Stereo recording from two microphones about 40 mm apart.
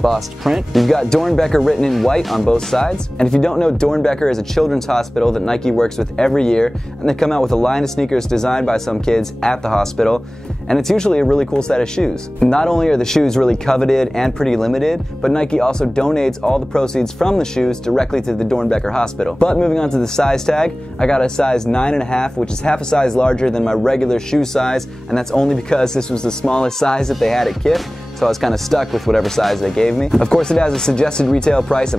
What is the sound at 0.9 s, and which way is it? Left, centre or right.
Speech, centre.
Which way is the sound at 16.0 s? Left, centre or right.
Centre.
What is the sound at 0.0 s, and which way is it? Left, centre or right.
Speech, centre.